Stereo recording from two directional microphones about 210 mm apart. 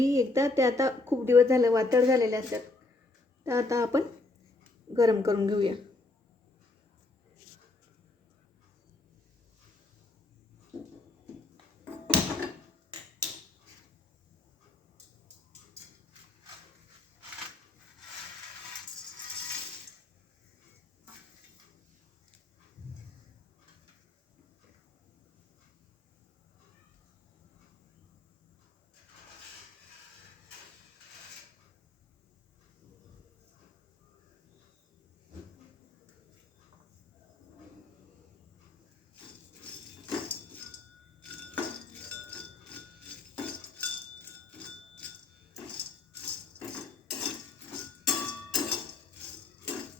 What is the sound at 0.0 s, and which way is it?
Speech, 15° right (ahead or behind).